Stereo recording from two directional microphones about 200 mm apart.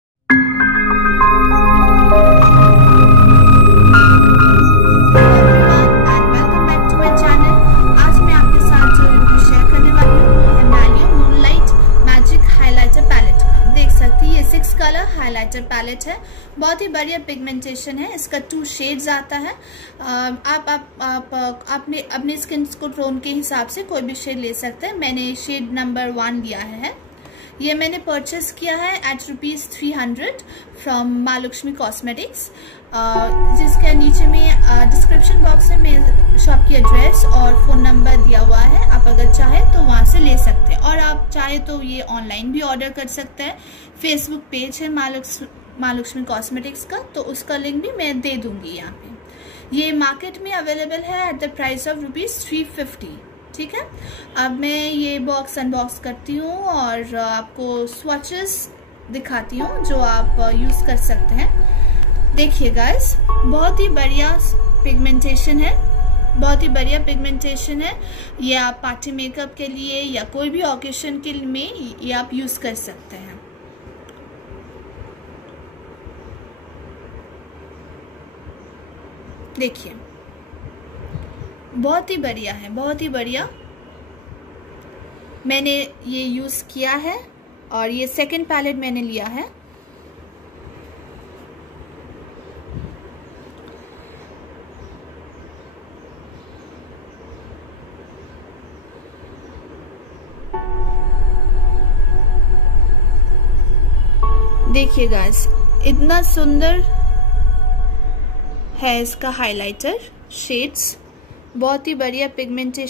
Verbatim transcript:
Colour highlighter palette है, बहुत ही बढ़िया पिगमेंटेशन है। इसका टू शेड्स आता है। आप आप आप अपने अपने स्किन को टोन के हिसाब से कोई भी शेड ले सकते हैं। मैंने शेड नंबर वन लिया है। ये मैंने परचेस किया है eight rupees three hundred from माँ लक्ष्मी कॉस्मेटिक्स, जिसके नीचे में डिस्क्रिप्शन बॉक्स में मेरे शॉप की एड्रेस और फोन नंबर दिया हुआ है। आप अगर चाहे तो वहाँ से ले सकते हैं, और आप चाहे तो ये ऑनलाइन भी ऑर्डर कर सकते हैं। फेसबुक पेज है माँ लक्ष्मी कॉस्मेटिक्स का, तो उसका लिंक भी मैं दे दूंगी यहाँ पे। ये मार्केट में अवेलेबल है at the price of rupees three fifty. ठीक है, अब मैं ये बॉक्स अनबॉक्स करती हूँ और आपको स्वॉचेस दिखाती हूँ जो आप यूज कर सकते हैं। देखिए गाइस, बहुत ही बढ़िया पिगमेंटेशन है, बहुत ही बढ़िया पिगमेंटेशन है। ये आप पार्टी मेकअप के लिए या कोई भी ओकेशन के में ये आप यूज कर सकते हैं। देखिए, बहुत ही बढ़िया है, बहुत ही बढ़िया। मैंने ये यूज किया है और ये सेकंड पैलेट मैंने लिया है। देखिए गाइस, इतना सुंदर है इसका हाइलाइटर शेड्स, बहुत ही बढ़िया पिगमेंटेशन।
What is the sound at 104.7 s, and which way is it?
A woman's voice, 45° left (ahead or behind).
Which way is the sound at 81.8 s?
60° left (ahead or behind).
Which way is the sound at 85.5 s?
60° left (ahead or behind).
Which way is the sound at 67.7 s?
65° left (ahead or behind).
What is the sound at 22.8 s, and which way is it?
Speech, 60° left (ahead or behind).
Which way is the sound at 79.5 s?
55° left (ahead or behind).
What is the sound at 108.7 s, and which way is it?
A woman's voice, 35° left (ahead or behind).